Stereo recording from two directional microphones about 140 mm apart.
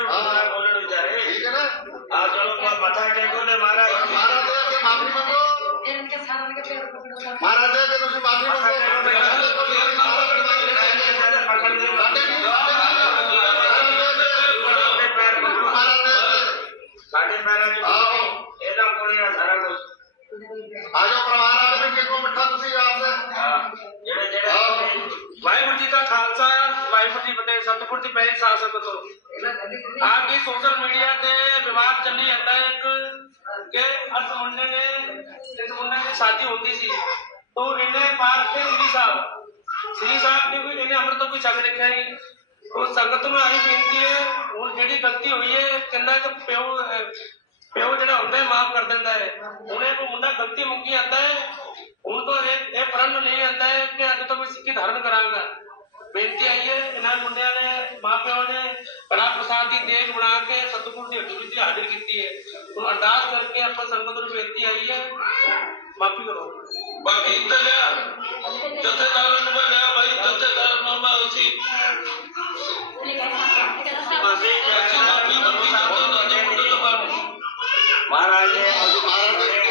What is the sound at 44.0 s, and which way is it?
A man's voice, 25° left (ahead or behind).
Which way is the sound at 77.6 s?
30° left (ahead or behind).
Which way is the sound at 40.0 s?
20° left (ahead or behind).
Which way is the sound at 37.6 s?
30° left (ahead or behind).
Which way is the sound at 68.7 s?
30° left (ahead or behind).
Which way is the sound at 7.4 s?
25° left (ahead or behind).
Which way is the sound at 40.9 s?
25° left (ahead or behind).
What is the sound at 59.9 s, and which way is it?
A man's voice, 25° left (ahead or behind).